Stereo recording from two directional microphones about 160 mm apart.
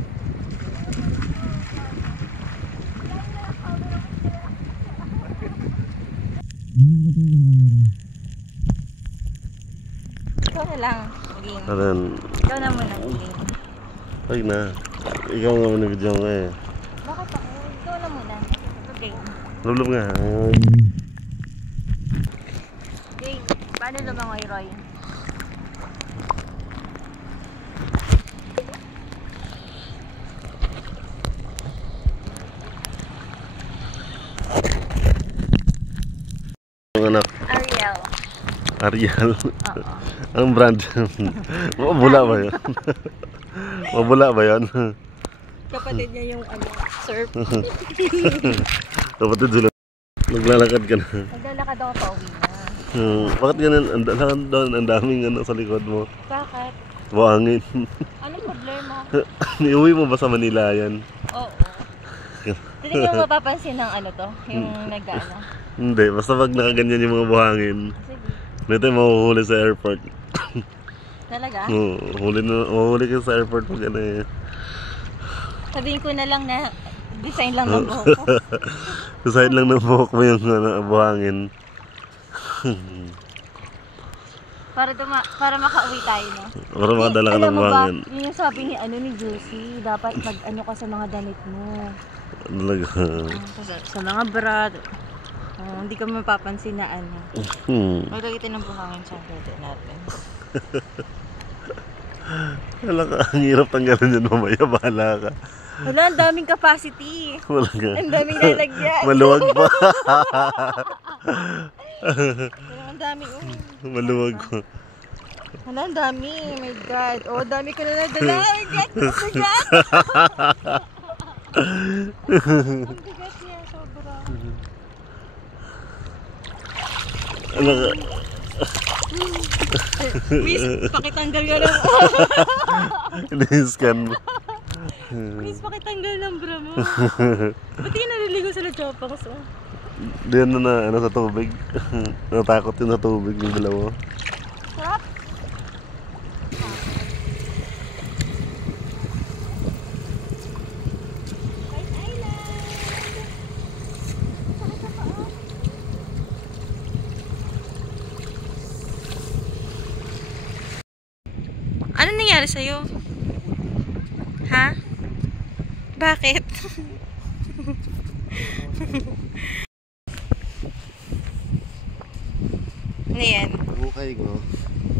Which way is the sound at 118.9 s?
Centre (ahead or behind).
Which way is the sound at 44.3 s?
15° left (ahead or behind).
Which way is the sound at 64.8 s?
50° right (ahead or behind).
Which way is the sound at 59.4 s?
5° left (ahead or behind).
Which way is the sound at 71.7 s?
Centre (ahead or behind).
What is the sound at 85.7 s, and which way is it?
Speech, centre (ahead or behind).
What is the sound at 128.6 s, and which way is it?
Speech, 5° right (ahead or behind).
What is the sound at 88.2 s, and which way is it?
A woman's voice, 40° right (ahead or behind).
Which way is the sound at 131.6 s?
5° right (ahead or behind).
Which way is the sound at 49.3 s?
25° right (ahead or behind).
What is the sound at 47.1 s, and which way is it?
Speech, 20° right (ahead or behind).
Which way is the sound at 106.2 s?
35° right (ahead or behind).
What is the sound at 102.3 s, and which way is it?
A man's voice, centre (ahead or behind).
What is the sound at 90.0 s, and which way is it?
Speech, 10° right (ahead or behind).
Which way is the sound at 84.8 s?
40° right (ahead or behind).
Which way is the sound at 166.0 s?
Centre (ahead or behind).